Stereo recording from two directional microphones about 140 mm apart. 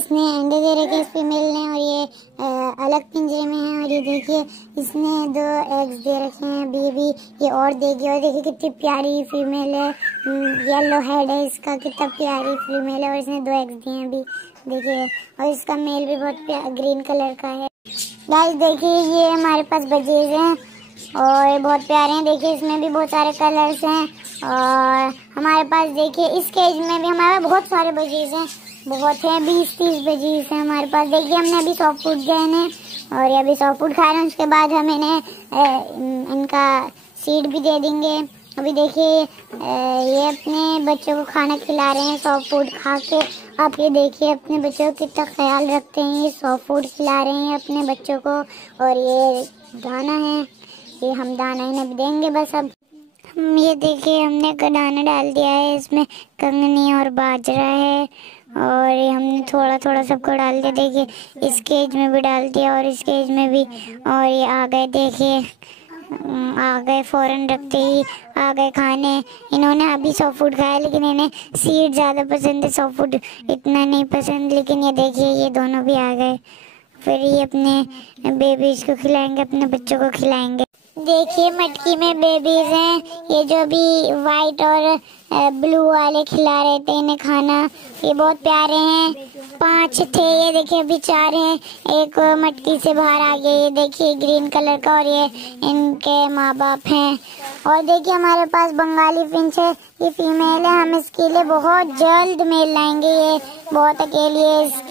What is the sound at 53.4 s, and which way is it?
Child singing, 50° right (ahead or behind).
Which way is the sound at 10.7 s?
10° right (ahead or behind).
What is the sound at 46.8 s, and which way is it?
A child's voice, 15° right (ahead or behind).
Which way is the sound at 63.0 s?
45° right (ahead or behind).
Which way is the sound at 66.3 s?
35° right (ahead or behind).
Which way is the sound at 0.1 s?
35° right (ahead or behind).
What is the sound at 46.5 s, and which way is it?
Speech, 5° right (ahead or behind).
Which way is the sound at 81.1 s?
40° right (ahead or behind).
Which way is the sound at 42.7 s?
15° right (ahead or behind).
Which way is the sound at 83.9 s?
40° right (ahead or behind).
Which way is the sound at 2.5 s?
20° right (ahead or behind).